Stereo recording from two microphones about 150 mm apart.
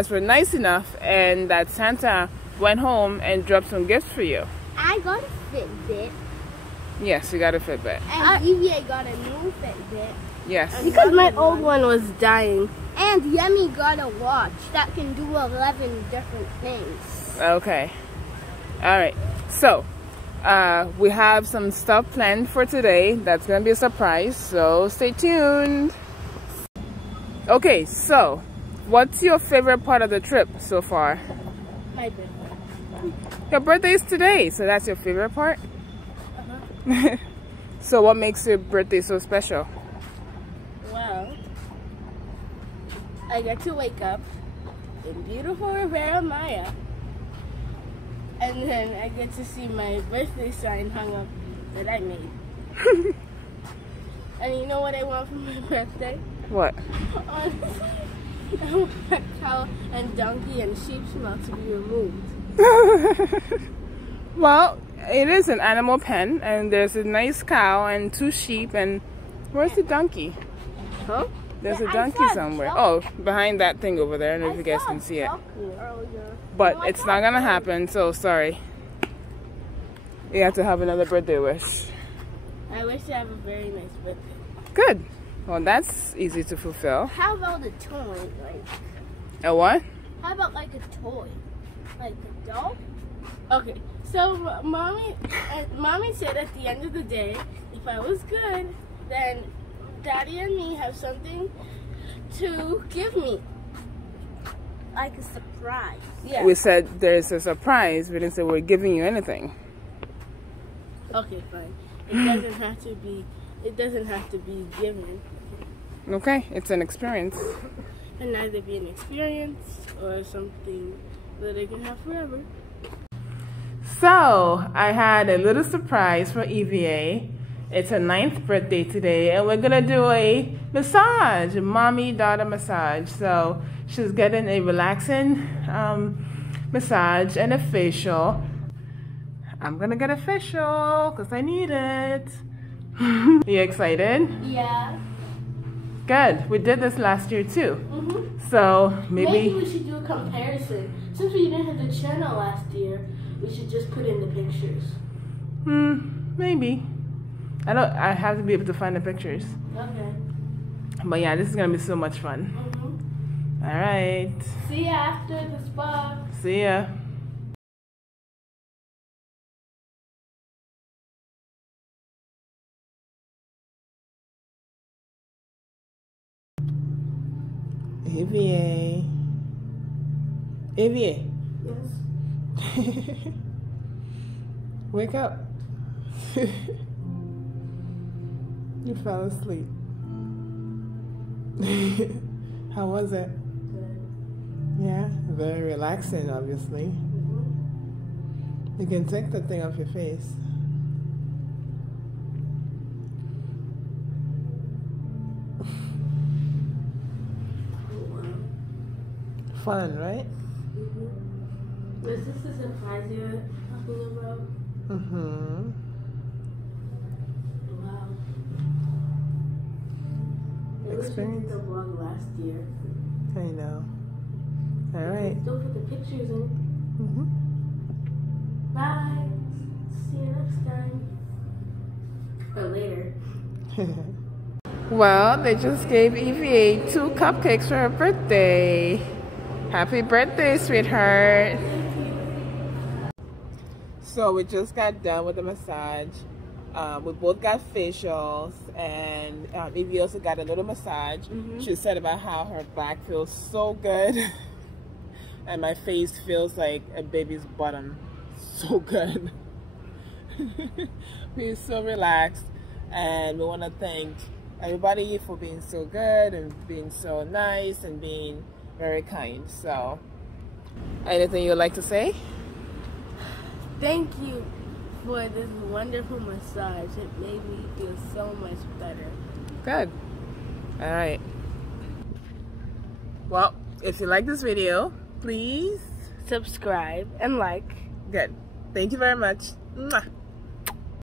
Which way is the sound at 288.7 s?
25° right (ahead or behind).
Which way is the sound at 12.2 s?
15° right (ahead or behind).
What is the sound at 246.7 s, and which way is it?
Speech, 25° right (ahead or behind).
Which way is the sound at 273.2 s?
25° right (ahead or behind).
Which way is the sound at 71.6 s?
15° right (ahead or behind).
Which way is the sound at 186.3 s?
30° right (ahead or behind).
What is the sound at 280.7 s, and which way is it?
Speech, 5° right (ahead or behind).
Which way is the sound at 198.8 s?
30° right (ahead or behind).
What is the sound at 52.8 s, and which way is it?
Speech, 15° right (ahead or behind).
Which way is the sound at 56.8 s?
45° right (ahead or behind).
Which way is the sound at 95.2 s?
15° right (ahead or behind).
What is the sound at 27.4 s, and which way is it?
Speech, 10° right (ahead or behind).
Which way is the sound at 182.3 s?
30° right (ahead or behind).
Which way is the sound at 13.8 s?
20° right (ahead or behind).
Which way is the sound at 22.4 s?
20° right (ahead or behind).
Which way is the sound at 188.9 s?
25° right (ahead or behind).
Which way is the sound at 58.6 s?
40° right (ahead or behind).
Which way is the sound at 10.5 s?
5° right (ahead or behind).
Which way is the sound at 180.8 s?
35° right (ahead or behind).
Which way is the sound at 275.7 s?
35° right (ahead or behind).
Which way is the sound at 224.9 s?
25° right (ahead or behind).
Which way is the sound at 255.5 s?
30° right (ahead or behind).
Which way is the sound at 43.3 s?
30° right (ahead or behind).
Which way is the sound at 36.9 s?
10° right (ahead or behind).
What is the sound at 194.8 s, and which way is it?
Speech, 30° right (ahead or behind).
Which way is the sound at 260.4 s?
35° right (ahead or behind).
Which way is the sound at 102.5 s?
40° right (ahead or behind).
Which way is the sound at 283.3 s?
20° right (ahead or behind).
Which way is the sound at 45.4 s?
25° right (ahead or behind).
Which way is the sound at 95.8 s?
35° right (ahead or behind).